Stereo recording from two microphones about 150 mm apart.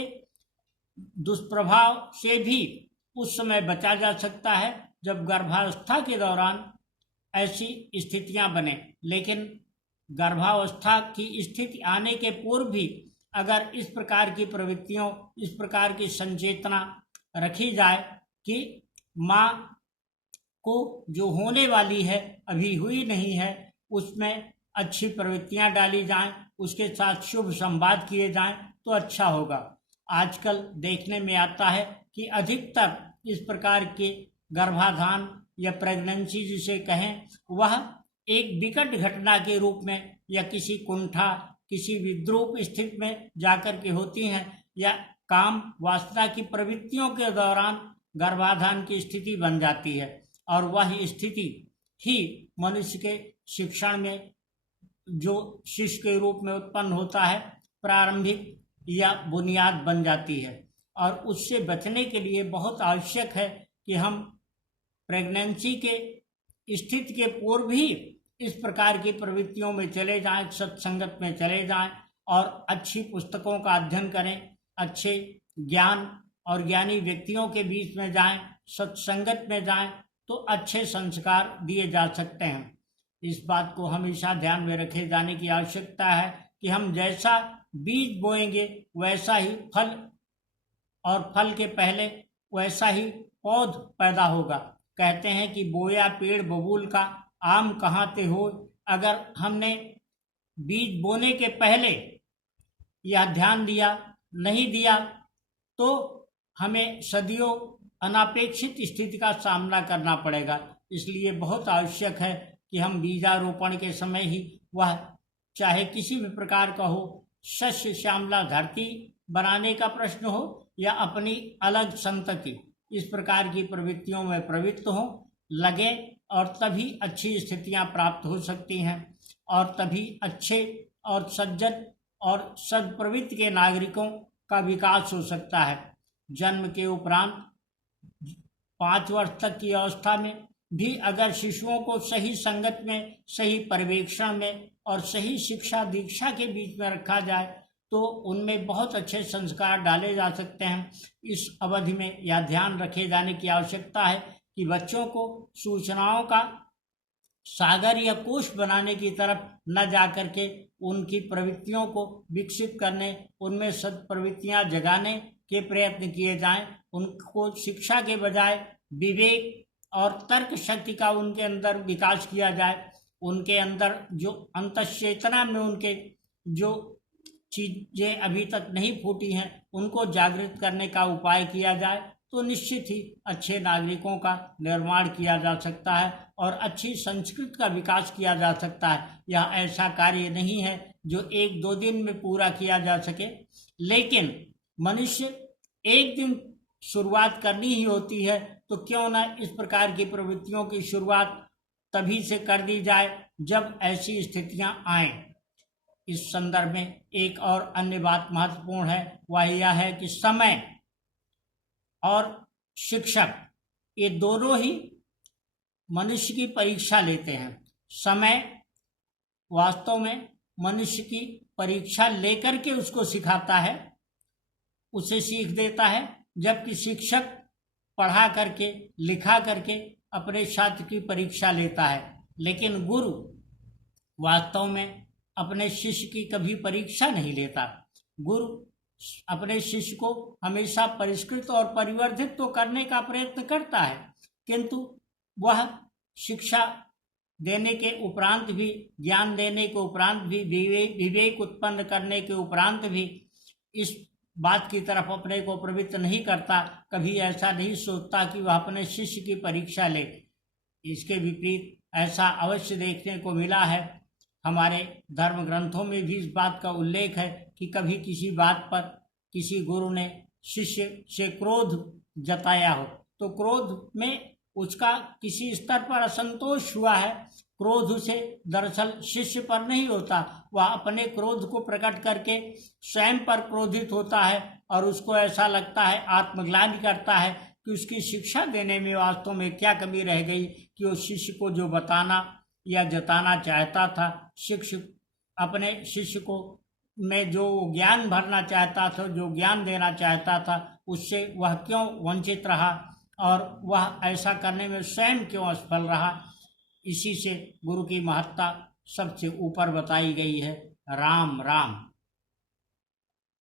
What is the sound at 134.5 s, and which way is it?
Speech, 35° left (ahead or behind).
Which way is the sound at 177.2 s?
35° left (ahead or behind).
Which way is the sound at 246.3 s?
30° left (ahead or behind).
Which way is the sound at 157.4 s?
35° left (ahead or behind).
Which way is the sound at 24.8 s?
35° left (ahead or behind).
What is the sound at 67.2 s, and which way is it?
Speech, 35° left (ahead or behind).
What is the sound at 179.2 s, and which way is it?
Speech, 35° left (ahead or behind).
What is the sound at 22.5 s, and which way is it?
A man's voice, 35° left (ahead or behind).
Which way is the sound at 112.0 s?
30° left (ahead or behind).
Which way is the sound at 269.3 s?
35° left (ahead or behind).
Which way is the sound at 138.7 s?
35° left (ahead or behind).